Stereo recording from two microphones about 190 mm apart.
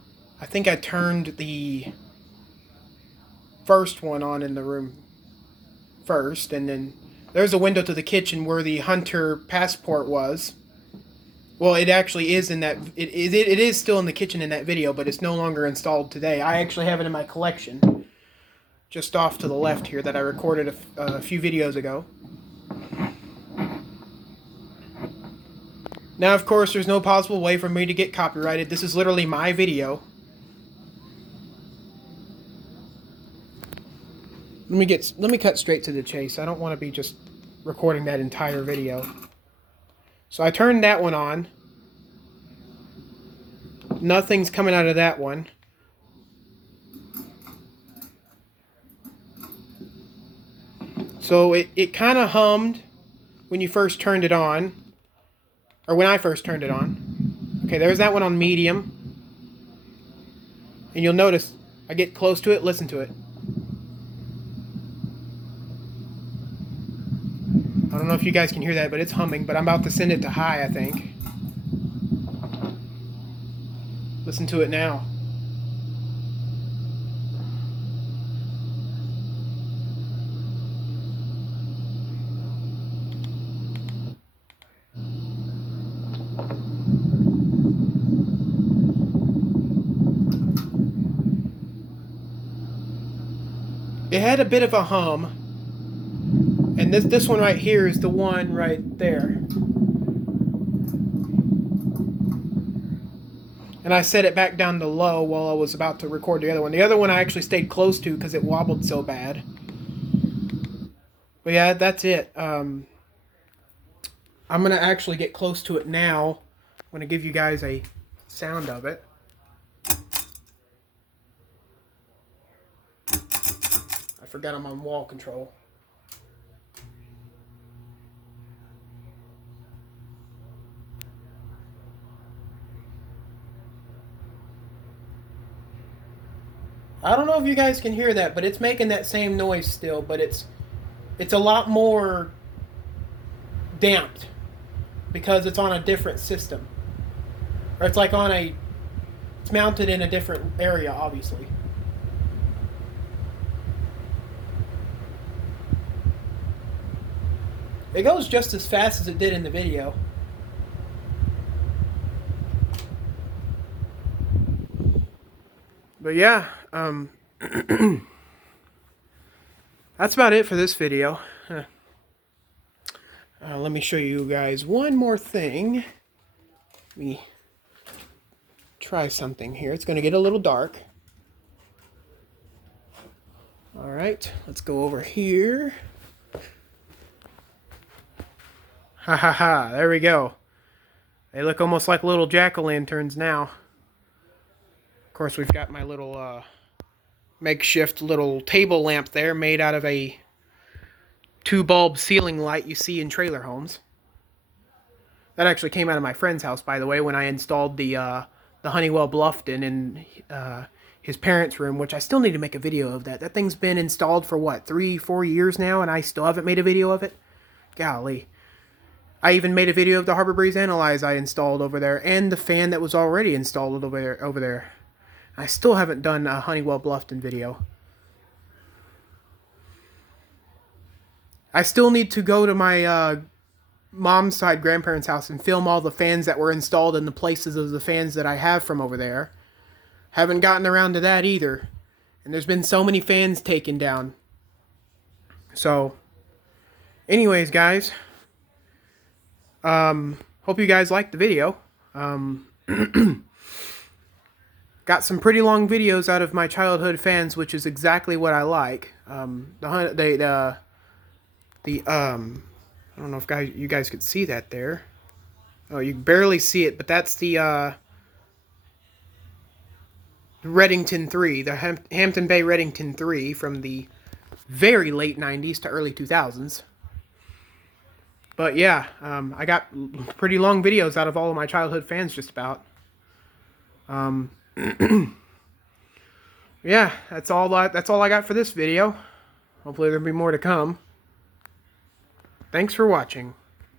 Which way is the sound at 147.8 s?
25° right (ahead or behind).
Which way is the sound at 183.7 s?
60° right (ahead or behind).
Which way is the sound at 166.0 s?
10° right (ahead or behind).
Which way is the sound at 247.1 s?
10° right (ahead or behind).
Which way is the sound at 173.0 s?
25° right (ahead or behind).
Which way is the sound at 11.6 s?
Centre (ahead or behind).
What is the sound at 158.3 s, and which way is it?
Speech, 25° right (ahead or behind).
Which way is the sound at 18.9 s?
Centre (ahead or behind).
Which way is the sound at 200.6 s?
Centre (ahead or behind).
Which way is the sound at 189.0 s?
10° right (ahead or behind).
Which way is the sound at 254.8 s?
10° right (ahead or behind).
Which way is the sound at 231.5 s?
15° right (ahead or behind).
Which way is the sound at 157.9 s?
25° right (ahead or behind).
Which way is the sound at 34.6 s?
30° right (ahead or behind).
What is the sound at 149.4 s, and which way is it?
A man's voice, 25° right (ahead or behind).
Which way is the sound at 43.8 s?
5° right (ahead or behind).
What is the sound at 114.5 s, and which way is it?
Speech, 25° right (ahead or behind).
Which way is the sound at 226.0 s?
15° right (ahead or behind).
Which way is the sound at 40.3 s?
5° right (ahead or behind).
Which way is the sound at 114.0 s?
5° right (ahead or behind).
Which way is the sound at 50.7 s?
5° right (ahead or behind).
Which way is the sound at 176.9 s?
35° right (ahead or behind).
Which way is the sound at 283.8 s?
5° left (ahead or behind).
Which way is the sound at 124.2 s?
20° right (ahead or behind).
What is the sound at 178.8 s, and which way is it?
Speech, 30° right (ahead or behind).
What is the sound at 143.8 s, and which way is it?
A man's voice, 25° right (ahead or behind).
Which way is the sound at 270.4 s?
5° right (ahead or behind).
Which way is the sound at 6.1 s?
Centre (ahead or behind).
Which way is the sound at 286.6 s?
5° left (ahead or behind).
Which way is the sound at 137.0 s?
20° right (ahead or behind).